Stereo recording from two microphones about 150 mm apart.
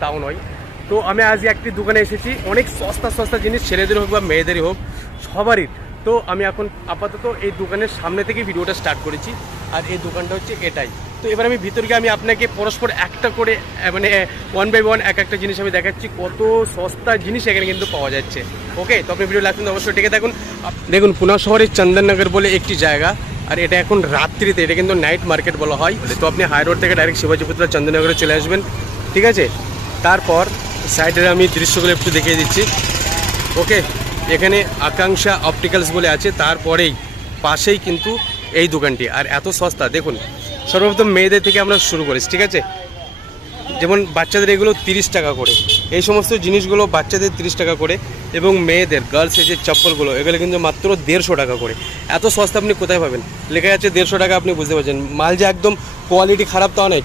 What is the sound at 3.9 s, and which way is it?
Speech, centre (ahead or behind).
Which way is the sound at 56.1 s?
25° left (ahead or behind).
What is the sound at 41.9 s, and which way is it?
Speech, 25° left (ahead or behind).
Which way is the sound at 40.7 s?
15° left (ahead or behind).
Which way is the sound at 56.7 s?
40° left (ahead or behind).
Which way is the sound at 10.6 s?
15° right (ahead or behind).